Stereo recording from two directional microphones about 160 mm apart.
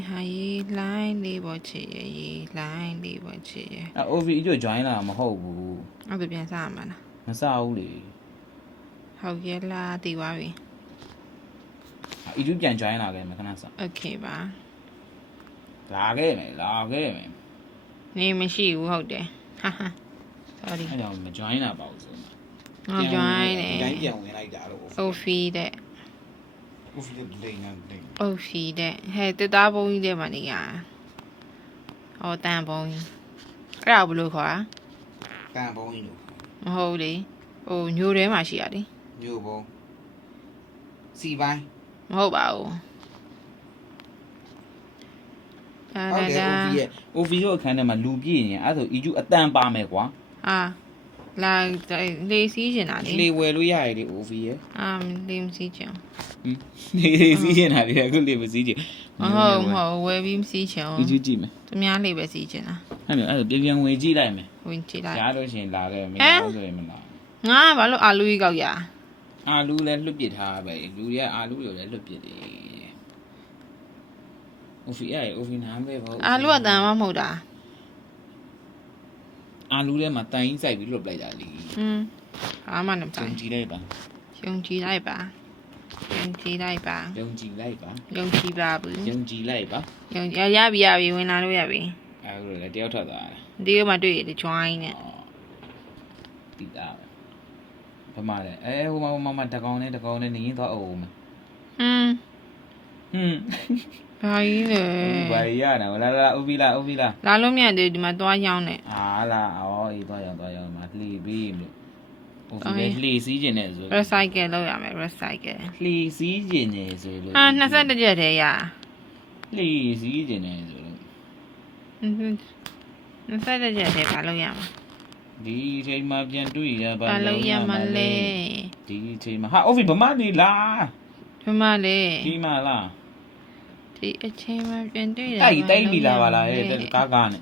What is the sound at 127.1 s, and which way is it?
Music, 5° left (ahead or behind).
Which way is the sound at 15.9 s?
55° left (ahead or behind).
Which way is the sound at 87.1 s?
50° left (ahead or behind).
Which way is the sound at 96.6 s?
60° left (ahead or behind).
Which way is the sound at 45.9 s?
Centre (ahead or behind).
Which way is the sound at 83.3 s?
60° left (ahead or behind).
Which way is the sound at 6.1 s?
5° right (ahead or behind).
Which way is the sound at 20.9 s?
50° left (ahead or behind).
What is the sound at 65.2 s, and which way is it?
Speech, 55° left (ahead or behind).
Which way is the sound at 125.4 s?
55° left (ahead or behind).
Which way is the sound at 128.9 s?
60° left (ahead or behind).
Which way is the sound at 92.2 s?
65° left (ahead or behind).